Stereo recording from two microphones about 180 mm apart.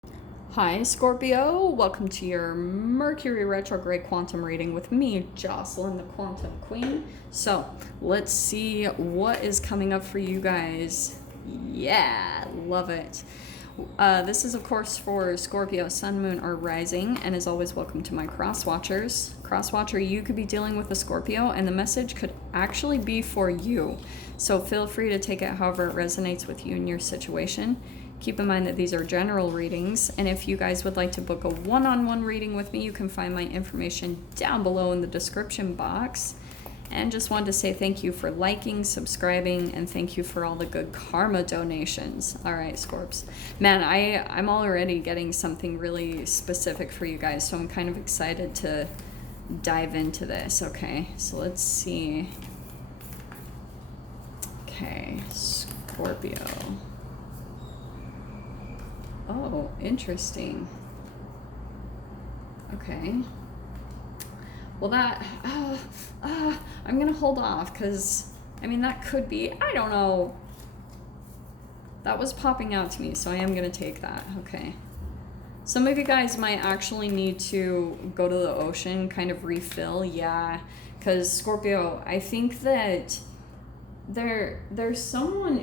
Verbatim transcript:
Hi, Scorpio. Welcome to your Mercury retrograde quantum reading with me, Jocelyn, the Quantum Queen. So let's see what is coming up for you guys. Yeah, love it. Uh, this is, of course, for Scorpio, Sun, Moon, or Rising, and as always, welcome to my Cross Watchers. Cross Watcher, you could be dealing with a Scorpio, and the message could actually be for you. So feel free to take it however it resonates with you and your situation. Keep in mind that these are general readings, and if you guys would like to book a one-on-one reading with me, you can find my information down below in the description box. And just wanted to say thank you for liking, subscribing, and thank you for all the good karma donations. All right, Scorps. Man, I, I'm already getting something really specific for you guys, so I'm kind of excited to dive into this. Okay, so let's see. Okay, Scorpio. Oh, interesting. Okay. Well, that, uh, uh, I'm going to hold off because, I mean, that could be, I don't know. That was popping out to me, so I am going to take that. Okay. Some of you guys might actually need to go to the ocean, kind of refill. Yeah, because Scorpio, I think that there, there's someone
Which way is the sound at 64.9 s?
65° left (ahead or behind).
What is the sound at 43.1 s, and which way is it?
A woman's voice, 60° left (ahead or behind).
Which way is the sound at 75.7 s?
65° left (ahead or behind).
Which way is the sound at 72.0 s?
65° left (ahead or behind).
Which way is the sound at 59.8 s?
65° left (ahead or behind).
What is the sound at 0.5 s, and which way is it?
A woman's voice, 35° left (ahead or behind).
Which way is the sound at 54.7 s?
65° left (ahead or behind).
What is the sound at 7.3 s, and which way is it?
A woman's voice, 65° left (ahead or behind).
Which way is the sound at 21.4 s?
60° left (ahead or behind).